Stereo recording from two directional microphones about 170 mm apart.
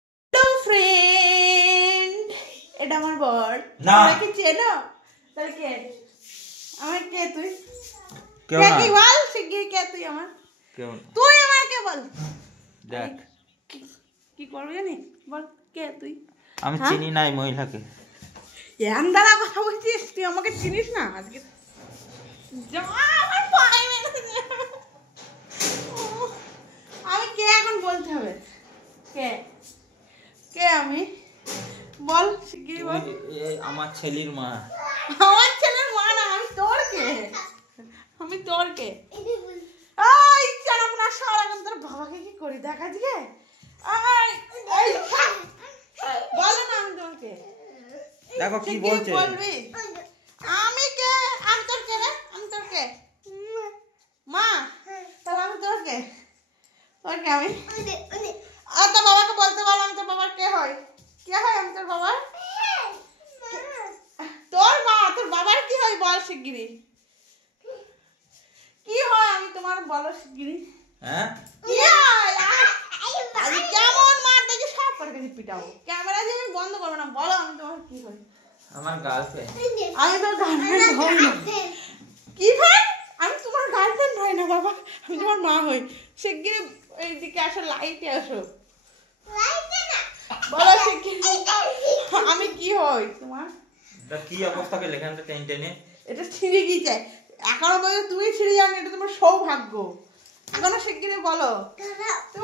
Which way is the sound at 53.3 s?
20° right (ahead or behind).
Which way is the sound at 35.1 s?
25° right (ahead or behind).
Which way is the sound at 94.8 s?
15° right (ahead or behind).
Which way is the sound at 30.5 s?
25° right (ahead or behind).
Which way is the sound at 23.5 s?
20° right (ahead or behind).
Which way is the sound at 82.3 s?
30° right (ahead or behind).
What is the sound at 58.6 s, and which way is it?
A woman's voice, 25° right (ahead or behind).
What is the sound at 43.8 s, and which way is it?
A woman's voice, 25° right (ahead or behind).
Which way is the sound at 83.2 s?
30° right (ahead or behind).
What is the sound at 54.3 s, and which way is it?
Babbling, 25° right (ahead or behind).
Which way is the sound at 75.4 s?
30° right (ahead or behind).